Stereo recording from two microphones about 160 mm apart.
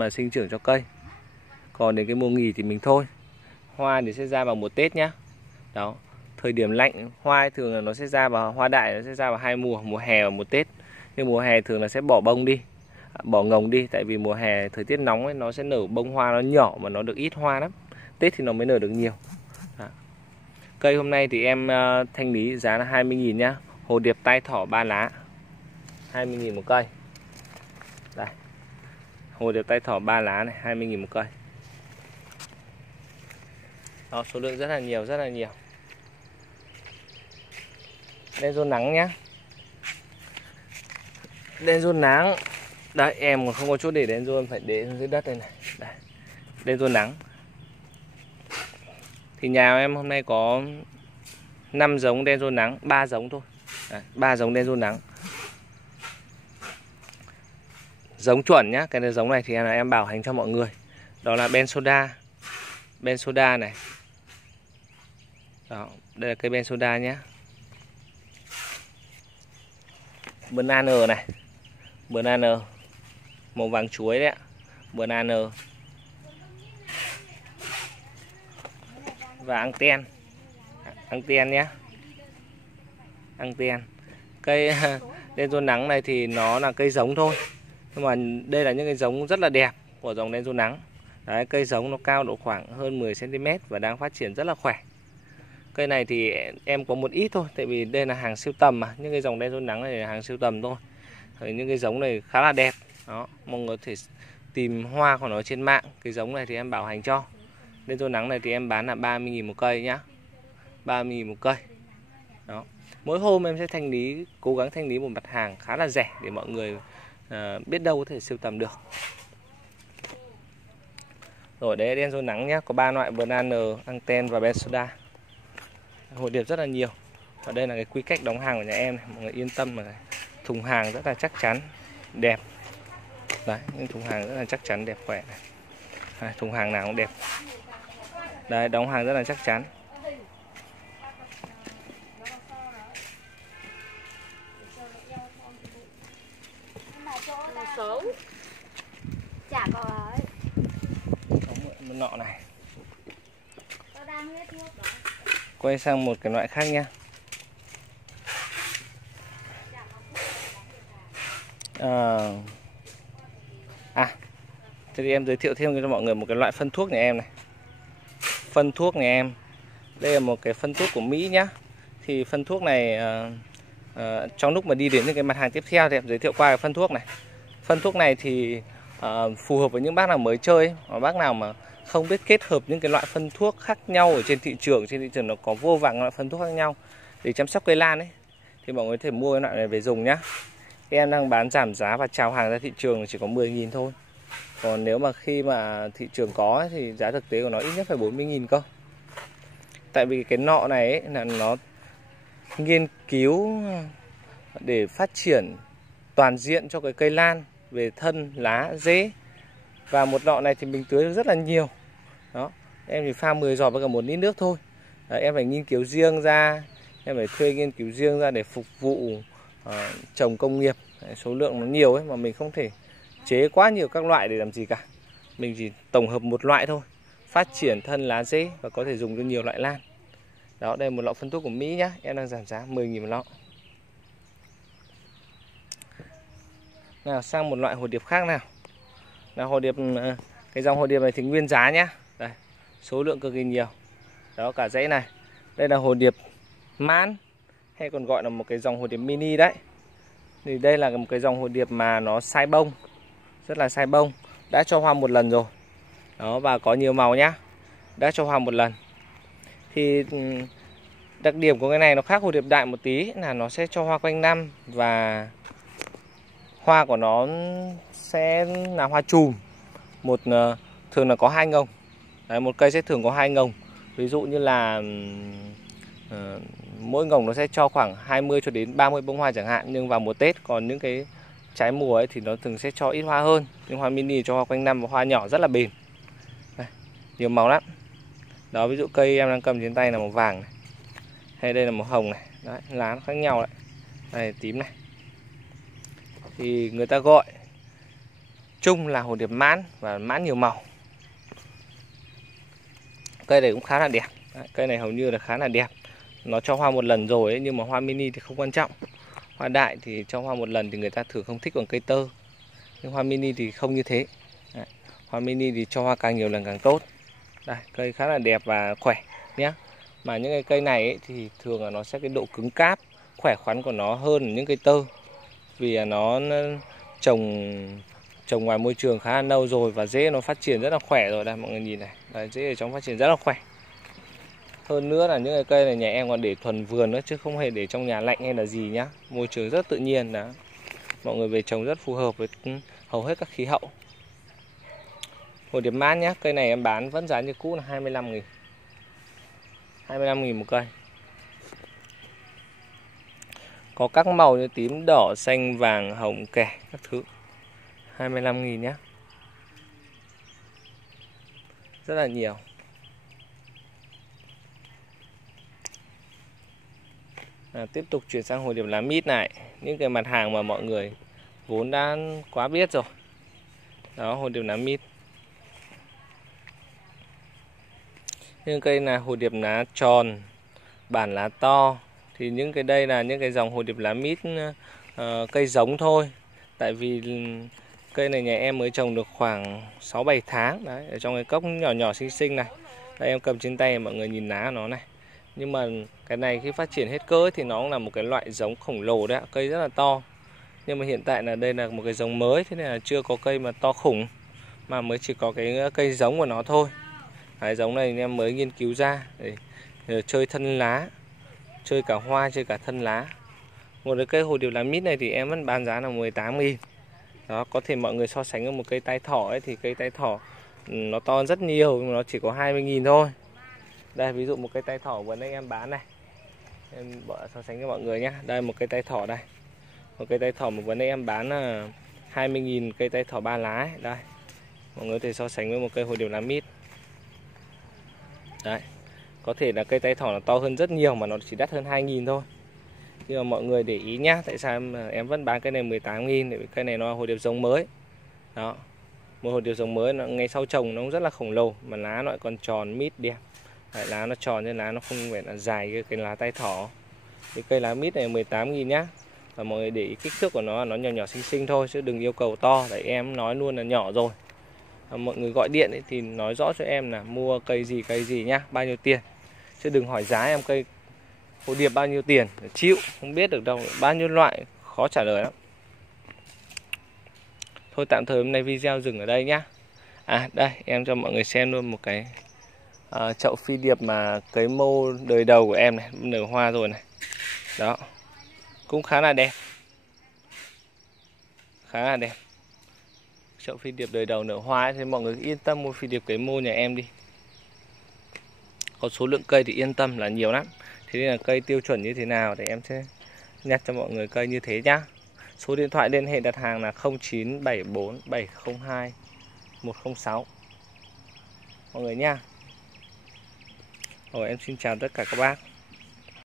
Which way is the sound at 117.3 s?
10° right (ahead or behind).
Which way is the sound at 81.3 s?
10° right (ahead or behind).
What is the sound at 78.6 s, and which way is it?
Clip-clop, 30° right (ahead or behind).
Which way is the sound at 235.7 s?
15° left (ahead or behind).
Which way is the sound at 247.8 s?
5° left (ahead or behind).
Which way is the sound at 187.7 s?
10° left (ahead or behind).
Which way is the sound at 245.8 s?
30° left (ahead or behind).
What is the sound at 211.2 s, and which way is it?
Speech, 15° left (ahead or behind).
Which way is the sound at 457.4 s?
15° right (ahead or behind).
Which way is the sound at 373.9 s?
Centre (ahead or behind).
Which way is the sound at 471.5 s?
5° right (ahead or behind).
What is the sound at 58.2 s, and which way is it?
Speech, centre (ahead or behind).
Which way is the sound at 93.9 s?
10° right (ahead or behind).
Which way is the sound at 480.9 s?
10° left (ahead or behind).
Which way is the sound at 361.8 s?
20° right (ahead or behind).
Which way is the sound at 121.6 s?
5° left (ahead or behind).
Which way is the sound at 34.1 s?
10° left (ahead or behind).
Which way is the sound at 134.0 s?
Centre (ahead or behind).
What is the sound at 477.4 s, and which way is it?
Speech, centre (ahead or behind).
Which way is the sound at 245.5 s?
20° left (ahead or behind).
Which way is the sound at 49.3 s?
5° right (ahead or behind).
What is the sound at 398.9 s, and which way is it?
A man's voice, centre (ahead or behind).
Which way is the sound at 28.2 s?
20° left (ahead or behind).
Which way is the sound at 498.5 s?
5° right (ahead or behind).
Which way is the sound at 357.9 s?
10° left (ahead or behind).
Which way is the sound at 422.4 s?
10° left (ahead or behind).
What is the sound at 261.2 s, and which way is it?
Speech, centre (ahead or behind).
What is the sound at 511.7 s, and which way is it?
Speech, 20° right (ahead or behind).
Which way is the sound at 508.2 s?
5° right (ahead or behind).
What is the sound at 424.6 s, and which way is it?
Speech, 15° right (ahead or behind).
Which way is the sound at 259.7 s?
15° left (ahead or behind).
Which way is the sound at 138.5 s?
15° right (ahead or behind).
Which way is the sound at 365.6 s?
55° right (ahead or behind).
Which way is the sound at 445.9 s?
5° right (ahead or behind).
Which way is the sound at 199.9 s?
5° left (ahead or behind).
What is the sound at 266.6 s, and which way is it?
Speech, 5° left (ahead or behind).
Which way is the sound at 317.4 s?
10° right (ahead or behind).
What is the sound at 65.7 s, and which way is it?
Speech, centre (ahead or behind).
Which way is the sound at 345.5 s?
5° right (ahead or behind).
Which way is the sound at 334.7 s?
10° right (ahead or behind).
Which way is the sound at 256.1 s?
10° left (ahead or behind).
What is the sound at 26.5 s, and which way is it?
Speech, 25° left (ahead or behind).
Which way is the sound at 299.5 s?
10° right (ahead or behind).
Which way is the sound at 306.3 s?
5° left (ahead or behind).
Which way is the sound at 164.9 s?
5° left (ahead or behind).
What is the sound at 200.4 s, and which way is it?
Speech, 15° left (ahead or behind).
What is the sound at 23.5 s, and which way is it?
Speech, 15° left (ahead or behind).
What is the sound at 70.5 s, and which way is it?
Speech, 15° left (ahead or behind).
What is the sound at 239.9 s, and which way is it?
Speech, 10° left (ahead or behind).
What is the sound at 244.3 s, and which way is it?
Speech, 15° right (ahead or behind).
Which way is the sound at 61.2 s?
Centre (ahead or behind).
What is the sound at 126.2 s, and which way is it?
Speech, centre (ahead or behind).